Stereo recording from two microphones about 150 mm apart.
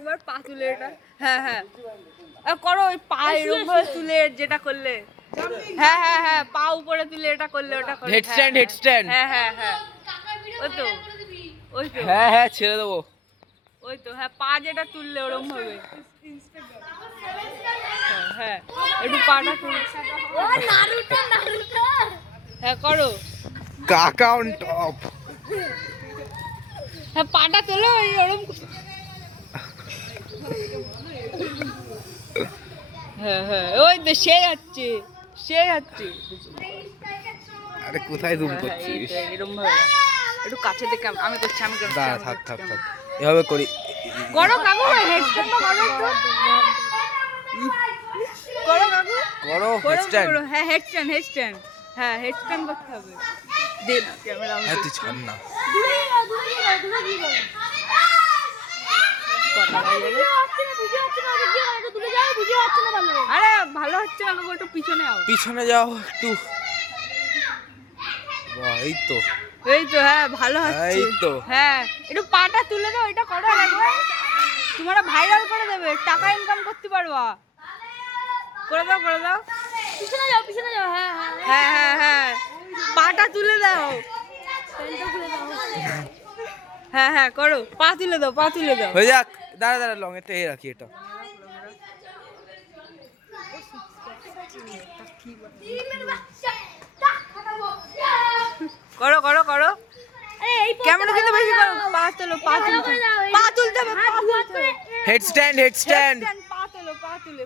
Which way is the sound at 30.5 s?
70° right (ahead or behind).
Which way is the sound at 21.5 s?
35° left (ahead or behind).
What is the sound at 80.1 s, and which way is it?
A child's voice, 5° left (ahead or behind).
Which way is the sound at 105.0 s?
20° right (ahead or behind).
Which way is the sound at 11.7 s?
5° right (ahead or behind).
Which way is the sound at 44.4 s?
5° right (ahead or behind).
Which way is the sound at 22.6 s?
50° right (ahead or behind).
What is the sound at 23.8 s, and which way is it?
Speech, 15° right (ahead or behind).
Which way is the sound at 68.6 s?
15° left (ahead or behind).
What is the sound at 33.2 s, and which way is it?
Speech, 45° right (ahead or behind).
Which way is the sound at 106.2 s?
5° left (ahead or behind).